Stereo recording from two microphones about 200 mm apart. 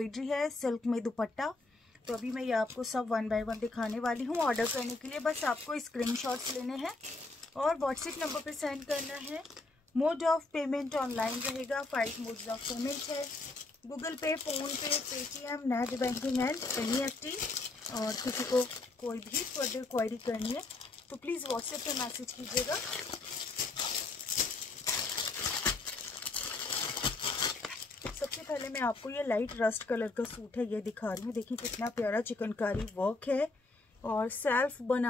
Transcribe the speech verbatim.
Embroidery है, silk में दुपट्टा। तो अभी मैं ये आपको सब वन बाय वन दिखाने वाली हूँ। ऑर्डर करने के लिए बस आपको स्क्रीनशॉट्स लेने हैं और व्हाट्सएप नंबर पे सेंड करना है। मोड ऑफ पेमेंट ऑनलाइन रहेगा, फाइव मोड्स ऑफ पेमेंट है, गूगल पे, फ़ोन पे, Paytm, net banking and NEFT. और किसी को कोई भी फर्दर क्वायरी करनी है तो प्लीज़ व्हाट्सएप पे मैसेज कीजिएगा। सबसे पहले मैं आपको ये लाइट रस्ट कलर का सूट है ये दिखा रही हूँ। देखिए कितना प्यारा चिकनकारी वर्क है और सेल्फ बना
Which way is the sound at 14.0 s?
15° left (ahead or behind).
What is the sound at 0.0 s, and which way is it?
Speech, centre (ahead or behind).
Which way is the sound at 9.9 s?
Centre (ahead or behind).